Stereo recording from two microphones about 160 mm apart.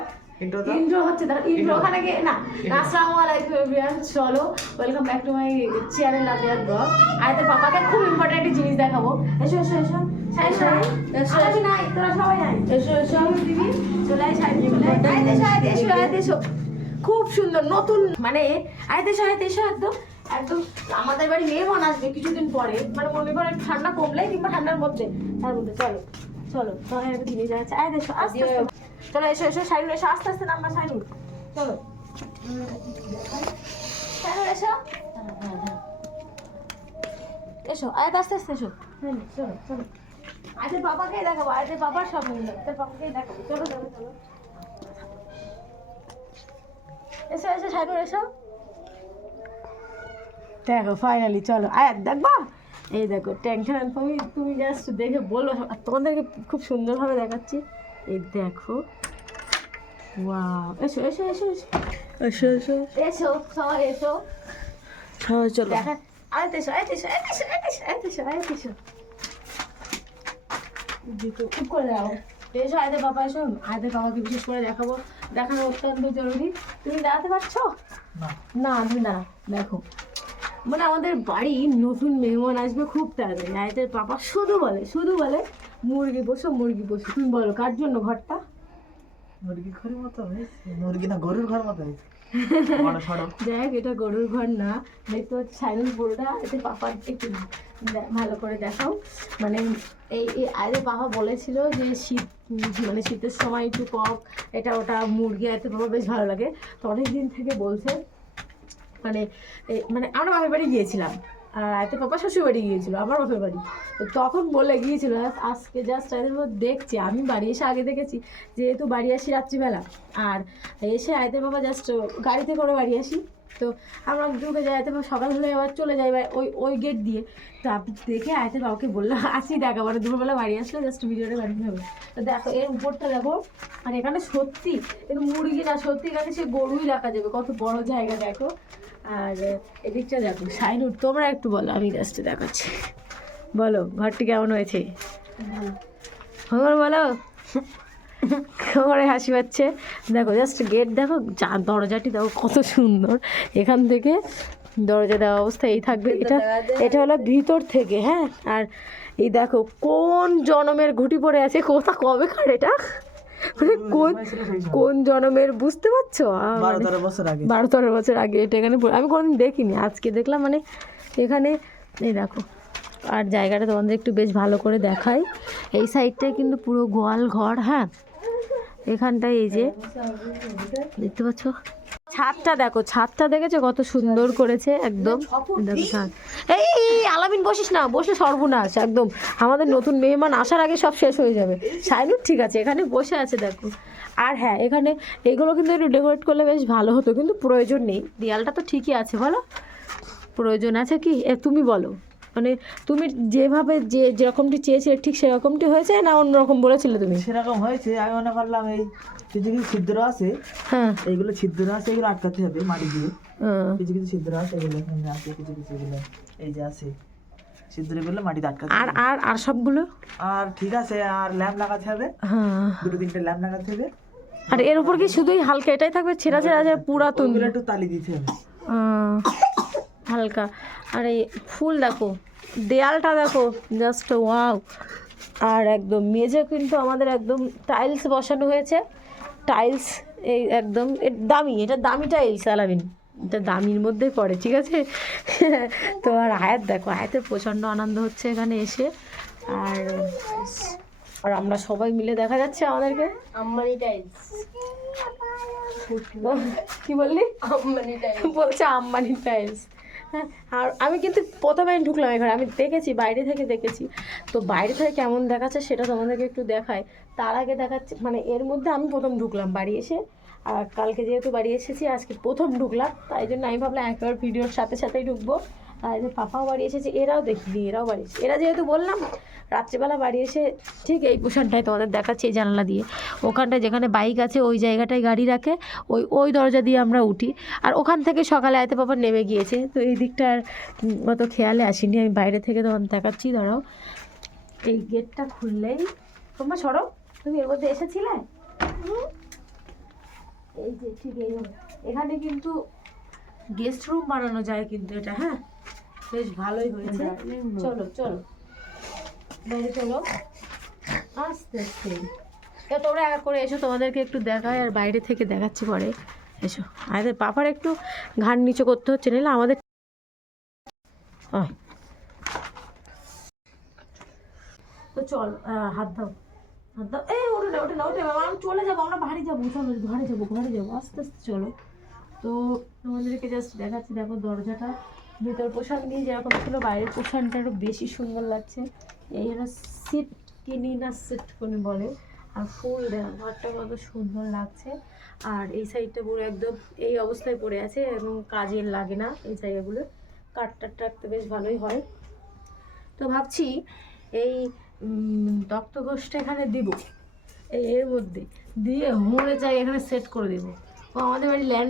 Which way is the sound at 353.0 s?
90° left.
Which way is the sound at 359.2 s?
10° left (ahead or behind).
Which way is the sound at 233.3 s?
15° right (ahead or behind).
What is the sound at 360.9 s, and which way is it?
A woman's voice, 25° right (ahead or behind).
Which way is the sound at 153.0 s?
40° left (ahead or behind).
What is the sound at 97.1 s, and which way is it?
Speech, centre (ahead or behind).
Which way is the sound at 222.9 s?
15° right (ahead or behind).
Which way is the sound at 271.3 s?
10° left (ahead or behind).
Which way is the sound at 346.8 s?
90° left.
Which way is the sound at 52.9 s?
5° right (ahead or behind).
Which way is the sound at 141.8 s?
55° left (ahead or behind).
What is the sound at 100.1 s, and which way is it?
A child's voice, 20° left (ahead or behind).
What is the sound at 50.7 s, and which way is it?
Speech, 15° right (ahead or behind).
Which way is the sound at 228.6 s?
5° right (ahead or behind).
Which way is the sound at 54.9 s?
10° left (ahead or behind).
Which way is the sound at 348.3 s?
30° left (ahead or behind).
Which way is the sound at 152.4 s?
45° left (ahead or behind).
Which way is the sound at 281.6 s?
15° left (ahead or behind).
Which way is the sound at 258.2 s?
Centre (ahead or behind).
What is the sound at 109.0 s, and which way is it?
Speech, 15° left (ahead or behind).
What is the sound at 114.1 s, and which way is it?
A woman's voice, 20° left (ahead or behind).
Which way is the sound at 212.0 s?
30° left (ahead or behind).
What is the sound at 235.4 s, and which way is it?
A woman's voice, 15° right (ahead or behind).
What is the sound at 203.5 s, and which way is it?
Speech, 20° right (ahead or behind).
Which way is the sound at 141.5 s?
35° left (ahead or behind).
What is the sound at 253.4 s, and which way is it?
A woman's voice, 35° left (ahead or behind).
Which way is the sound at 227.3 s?
60° right (ahead or behind).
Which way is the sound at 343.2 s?
40° left (ahead or behind).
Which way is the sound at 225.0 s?
25° left (ahead or behind).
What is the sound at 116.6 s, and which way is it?
A woman's voice, 30° left (ahead or behind).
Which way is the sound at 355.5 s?
5° left (ahead or behind).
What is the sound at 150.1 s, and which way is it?
Speech, 15° left (ahead or behind).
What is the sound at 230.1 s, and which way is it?
A woman's voice, 5° left (ahead or behind).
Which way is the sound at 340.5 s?
50° left (ahead or behind).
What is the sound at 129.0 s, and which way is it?
A woman's voice, 10° left (ahead or behind).